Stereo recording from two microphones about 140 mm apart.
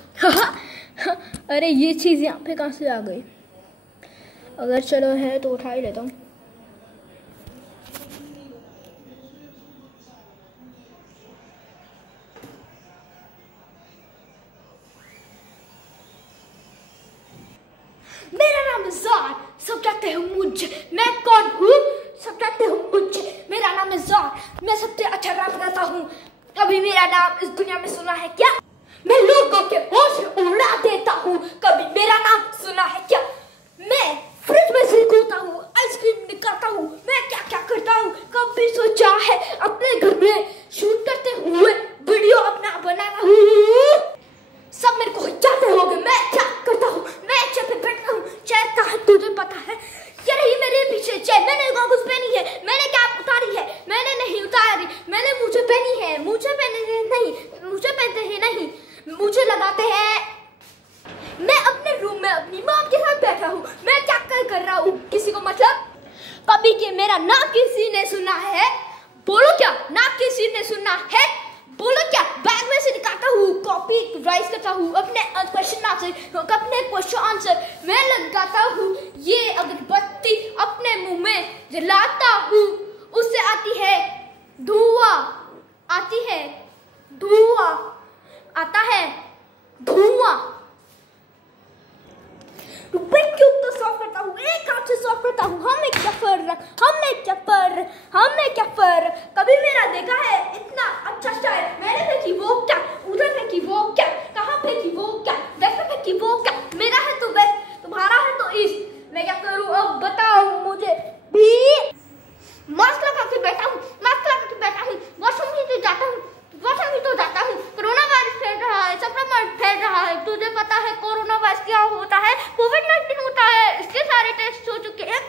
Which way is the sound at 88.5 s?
5° left (ahead or behind).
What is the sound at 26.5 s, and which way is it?
A woman's voice, 5° left (ahead or behind).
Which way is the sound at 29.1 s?
5° right (ahead or behind).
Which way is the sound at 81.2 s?
5° left (ahead or behind).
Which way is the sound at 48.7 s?
15° left (ahead or behind).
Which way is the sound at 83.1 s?
10° left (ahead or behind).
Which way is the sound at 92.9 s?
10° right (ahead or behind).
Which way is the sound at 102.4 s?
Centre (ahead or behind).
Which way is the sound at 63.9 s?
10° right (ahead or behind).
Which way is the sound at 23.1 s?
10° right (ahead or behind).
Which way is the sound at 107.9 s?
5° left (ahead or behind).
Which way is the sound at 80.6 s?
10° right (ahead or behind).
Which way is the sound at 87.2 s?
5° left (ahead or behind).